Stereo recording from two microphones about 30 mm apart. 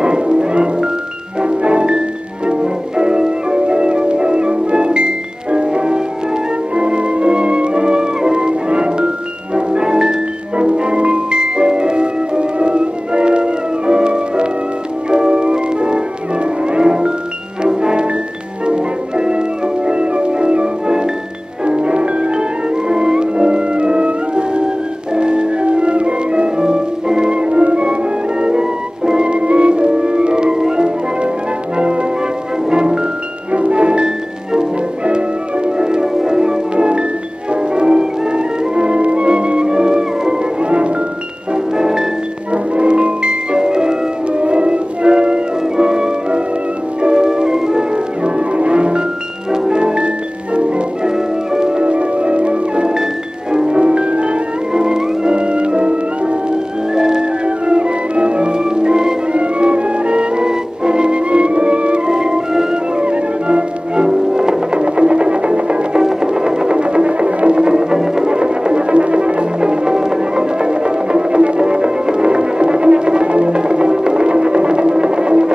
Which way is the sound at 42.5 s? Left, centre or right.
Right.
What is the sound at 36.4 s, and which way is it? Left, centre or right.
Music, right.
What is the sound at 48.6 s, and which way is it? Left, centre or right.
Music, right.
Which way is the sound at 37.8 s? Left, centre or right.
Right.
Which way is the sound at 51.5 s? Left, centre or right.
Right.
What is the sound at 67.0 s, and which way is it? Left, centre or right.
Music, right.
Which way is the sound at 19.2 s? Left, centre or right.
Right.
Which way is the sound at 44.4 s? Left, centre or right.
Right.